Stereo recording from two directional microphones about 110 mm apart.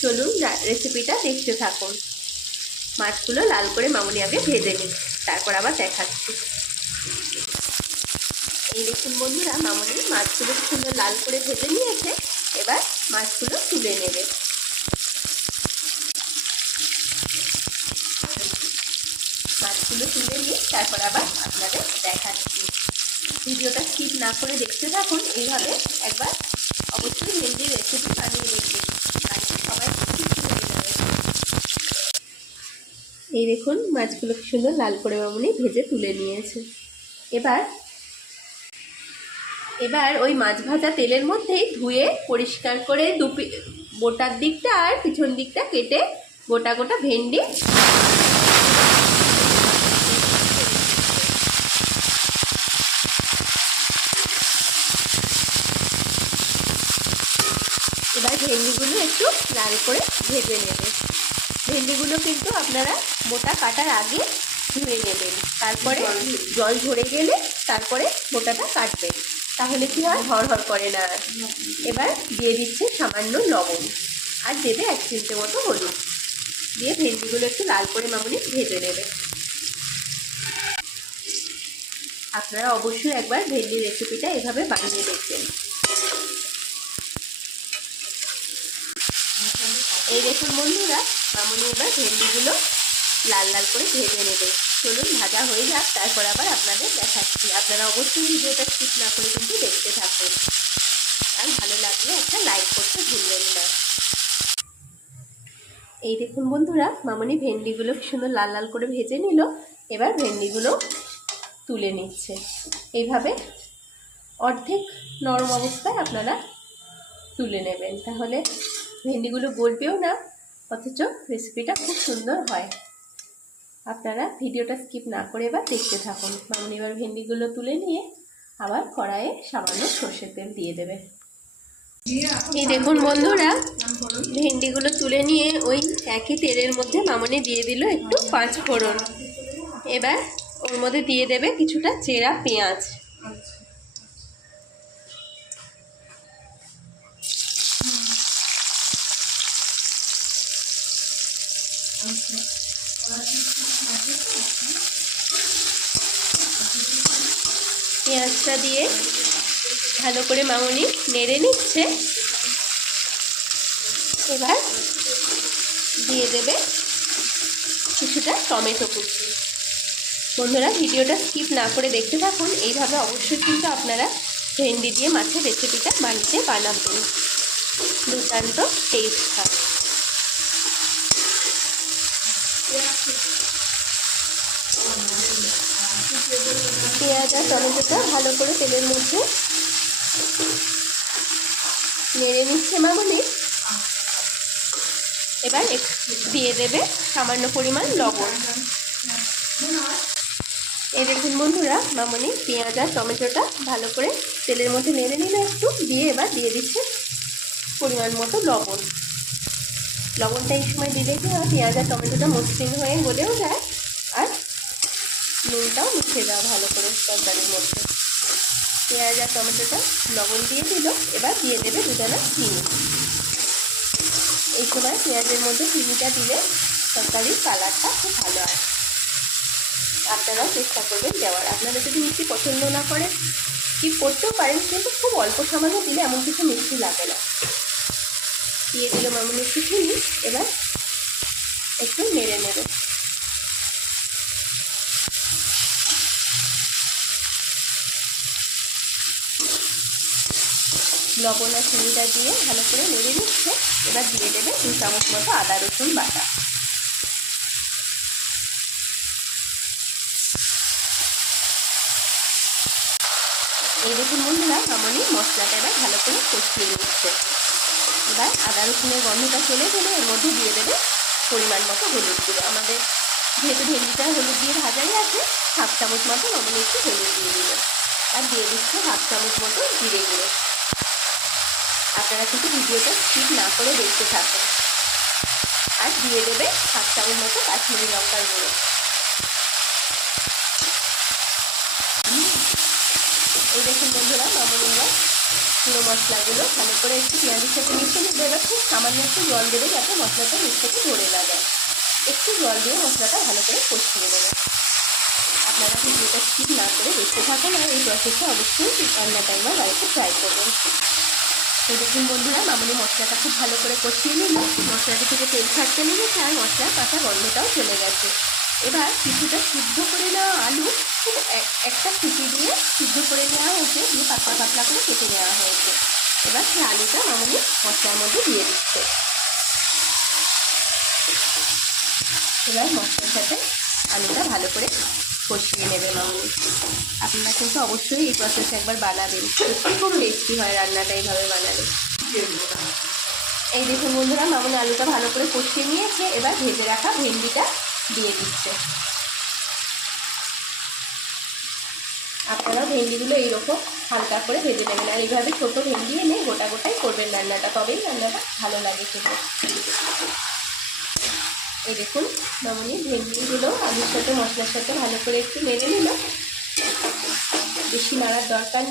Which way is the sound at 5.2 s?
15° right (ahead or behind).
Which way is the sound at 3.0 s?
20° right (ahead or behind).